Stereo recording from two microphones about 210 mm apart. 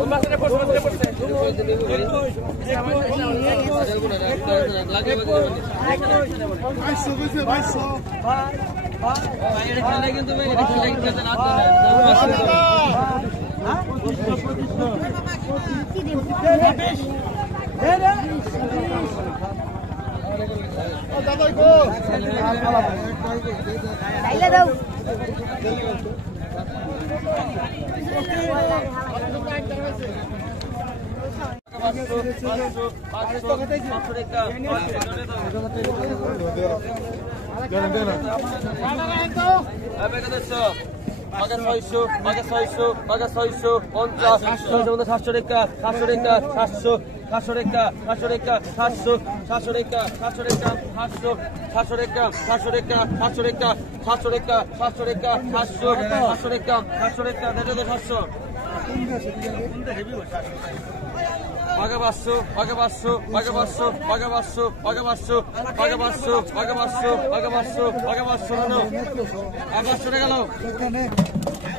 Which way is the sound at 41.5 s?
35° right (ahead or behind).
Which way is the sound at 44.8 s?
15° right (ahead or behind).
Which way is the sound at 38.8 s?
25° left (ahead or behind).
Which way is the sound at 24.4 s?
10° left (ahead or behind).